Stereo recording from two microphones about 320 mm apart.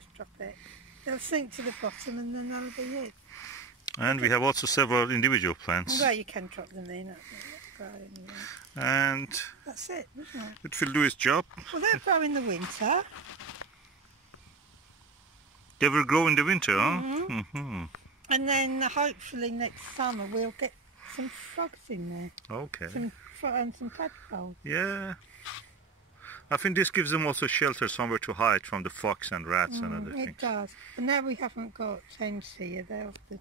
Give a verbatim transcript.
Drop it. They'll sink to the bottom and then that'll be it. And we have also several individual plants. Well, you can drop them in. Anyway. And that's it, isn't it? It will do its job. Well, they'll grow in the winter. They will grow in the winter, huh? Mm-hmm. Mm-hmm. And then hopefully next summer we'll get some frogs in there. Okay. Some and some tadpoles. Yeah. I think this gives them also shelter somewhere to hide from the fox and rats mm, and other things. It does. But now we haven't got hens here. They're off the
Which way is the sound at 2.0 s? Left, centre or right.
Right.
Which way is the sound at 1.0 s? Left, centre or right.
Right.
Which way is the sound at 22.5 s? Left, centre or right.
Centre.